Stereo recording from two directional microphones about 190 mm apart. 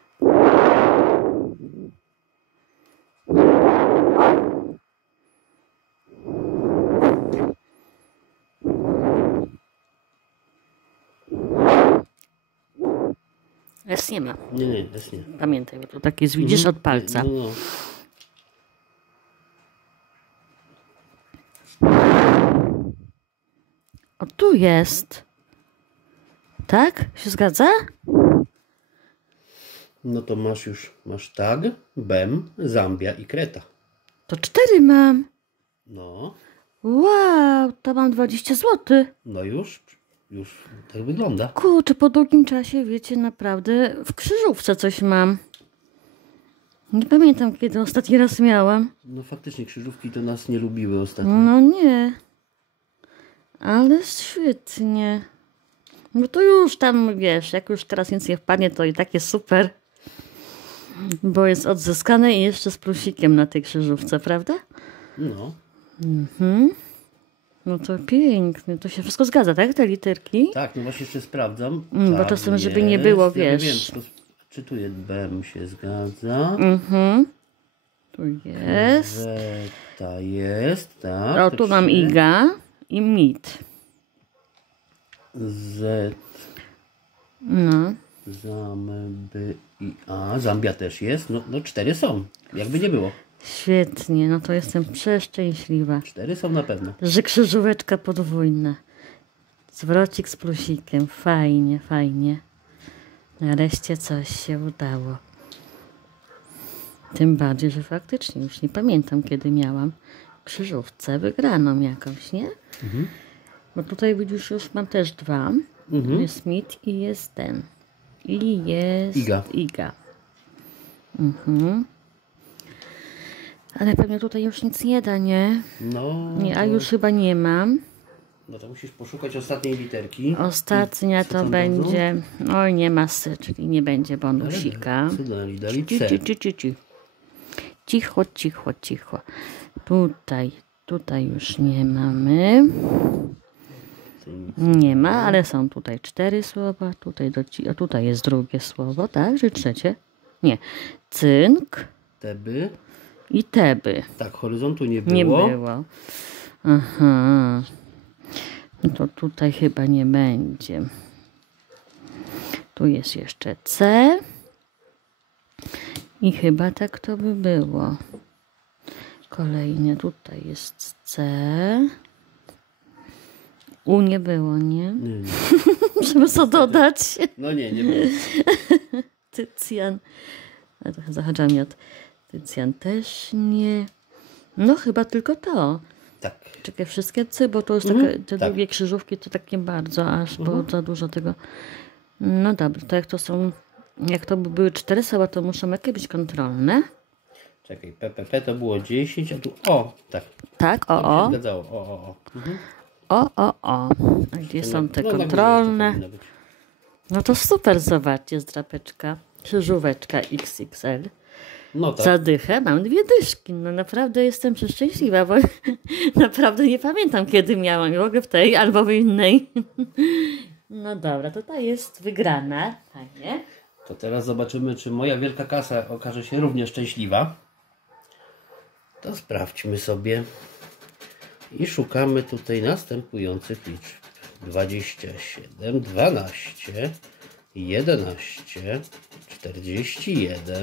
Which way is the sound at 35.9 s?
45° left (ahead or behind).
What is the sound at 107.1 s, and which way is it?
Speech, 50° right (ahead or behind).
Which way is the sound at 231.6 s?
50° left (ahead or behind).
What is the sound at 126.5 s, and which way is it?
Speech, 50° right (ahead or behind).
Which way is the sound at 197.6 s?
40° left (ahead or behind).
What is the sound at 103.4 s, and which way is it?
Speech, 50° right (ahead or behind).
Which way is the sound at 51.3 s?
55° right (ahead or behind).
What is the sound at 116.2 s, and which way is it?
Speech, 55° right (ahead or behind).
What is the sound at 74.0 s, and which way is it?
Speech, 45° left (ahead or behind).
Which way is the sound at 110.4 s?
50° right (ahead or behind).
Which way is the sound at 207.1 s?
40° right (ahead or behind).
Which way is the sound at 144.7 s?
50° right (ahead or behind).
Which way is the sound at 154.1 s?
45° left (ahead or behind).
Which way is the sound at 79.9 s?
45° left (ahead or behind).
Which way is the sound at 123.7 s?
55° right (ahead or behind).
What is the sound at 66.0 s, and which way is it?
Speech, 55° right (ahead or behind).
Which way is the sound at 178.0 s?
50° right (ahead or behind).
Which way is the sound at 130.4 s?
40° right (ahead or behind).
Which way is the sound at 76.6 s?
55° right (ahead or behind).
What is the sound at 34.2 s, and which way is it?
Speech, 55° right (ahead or behind).